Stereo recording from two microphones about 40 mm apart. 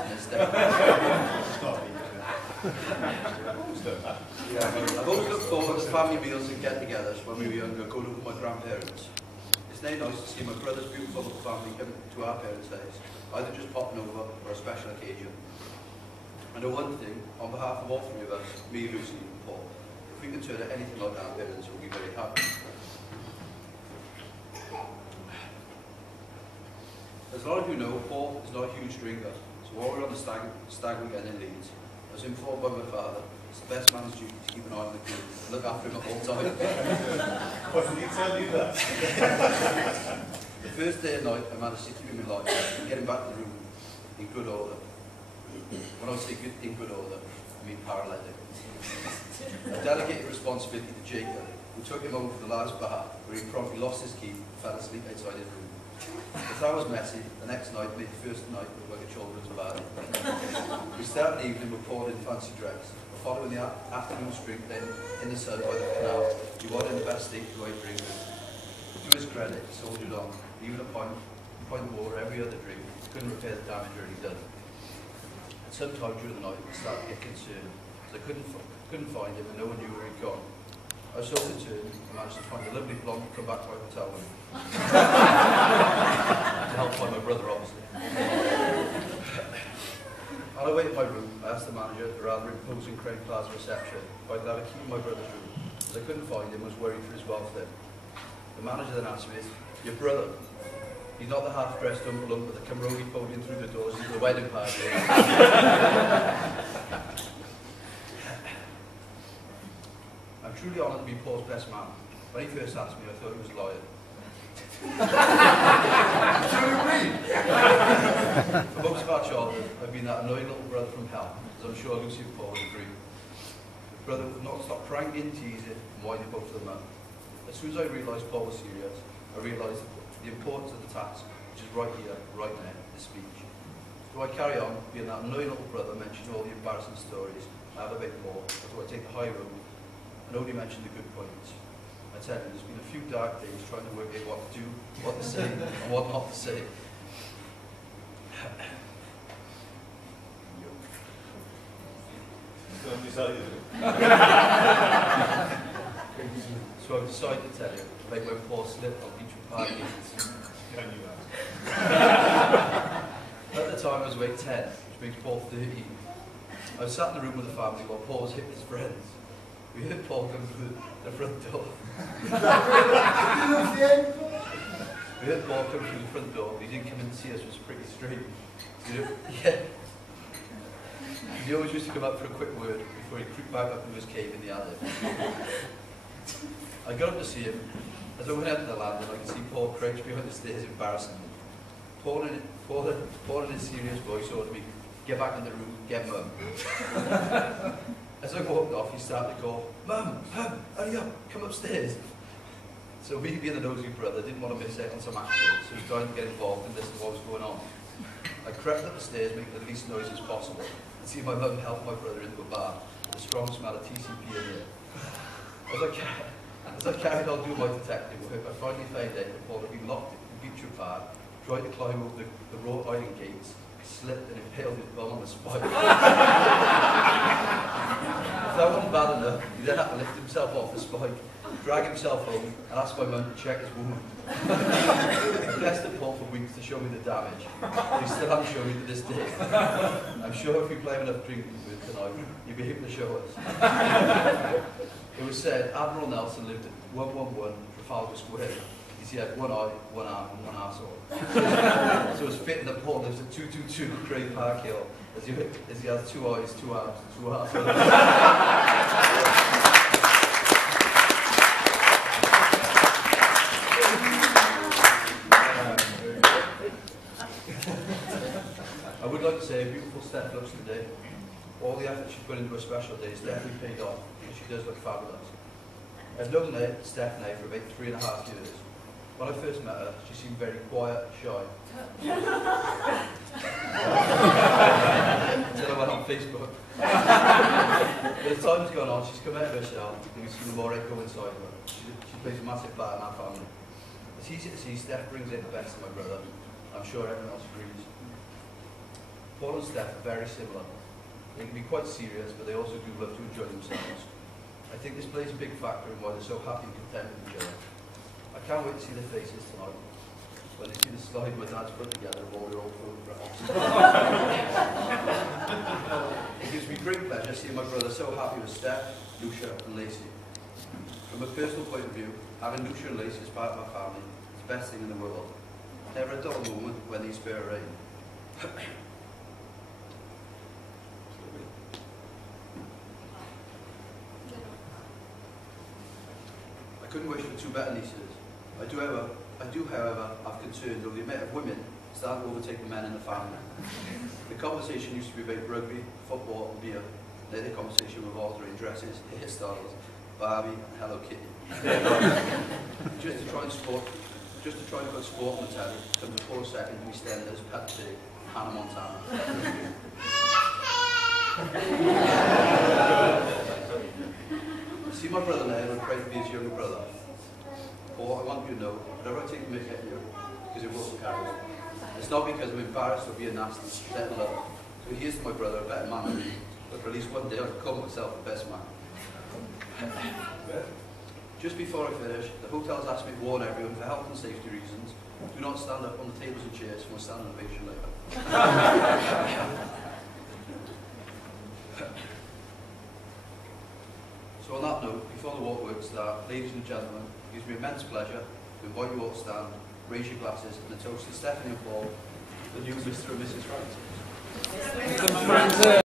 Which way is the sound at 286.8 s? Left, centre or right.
Centre.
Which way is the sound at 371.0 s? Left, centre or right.
Centre.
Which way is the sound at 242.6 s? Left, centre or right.
Centre.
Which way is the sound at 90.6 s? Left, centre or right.
Centre.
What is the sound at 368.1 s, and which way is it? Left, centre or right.
A man's voice, centre.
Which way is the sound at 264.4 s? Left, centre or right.
Centre.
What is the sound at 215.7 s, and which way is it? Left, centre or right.
A man's voice, centre.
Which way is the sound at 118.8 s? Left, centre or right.
Centre.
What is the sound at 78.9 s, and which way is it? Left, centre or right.
A man's voice, centre.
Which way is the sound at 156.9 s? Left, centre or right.
Centre.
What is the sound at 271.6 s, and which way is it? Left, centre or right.
Speech, centre.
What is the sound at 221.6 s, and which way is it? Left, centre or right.
A man's voice, centre.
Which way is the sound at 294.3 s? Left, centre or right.
Centre.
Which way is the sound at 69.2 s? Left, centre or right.
Centre.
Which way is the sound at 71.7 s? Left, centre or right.
Centre.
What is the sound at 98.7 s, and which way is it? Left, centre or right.
A man's voice, centre.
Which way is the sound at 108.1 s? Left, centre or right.
Centre.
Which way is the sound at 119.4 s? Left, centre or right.
Centre.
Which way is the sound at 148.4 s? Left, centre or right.
Centre.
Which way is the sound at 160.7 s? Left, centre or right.
Centre.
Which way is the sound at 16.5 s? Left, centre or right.
Centre.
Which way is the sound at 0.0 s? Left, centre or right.
Centre.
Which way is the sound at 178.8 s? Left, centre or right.
Centre.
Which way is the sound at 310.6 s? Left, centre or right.
Centre.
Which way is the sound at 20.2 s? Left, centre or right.
Centre.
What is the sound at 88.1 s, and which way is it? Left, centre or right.
Chuckle, centre.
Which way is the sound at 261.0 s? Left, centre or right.
Centre.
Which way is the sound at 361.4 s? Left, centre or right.
Left.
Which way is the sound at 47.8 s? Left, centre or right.
Centre.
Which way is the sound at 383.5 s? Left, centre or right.
Left.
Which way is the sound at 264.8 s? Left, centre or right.
Centre.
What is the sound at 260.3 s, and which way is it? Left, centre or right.
Applause, left.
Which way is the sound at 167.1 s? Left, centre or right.
Centre.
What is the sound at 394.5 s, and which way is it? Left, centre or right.
A man's voice, centre.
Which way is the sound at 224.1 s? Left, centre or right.
Centre.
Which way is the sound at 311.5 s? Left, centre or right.
Centre.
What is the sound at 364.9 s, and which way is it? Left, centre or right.
A man's voice, centre.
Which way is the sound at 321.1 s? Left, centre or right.
Centre.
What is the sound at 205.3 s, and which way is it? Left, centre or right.
Speech, left.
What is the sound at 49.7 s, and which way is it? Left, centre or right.
A man's voice, centre.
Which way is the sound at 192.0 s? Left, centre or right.
Centre.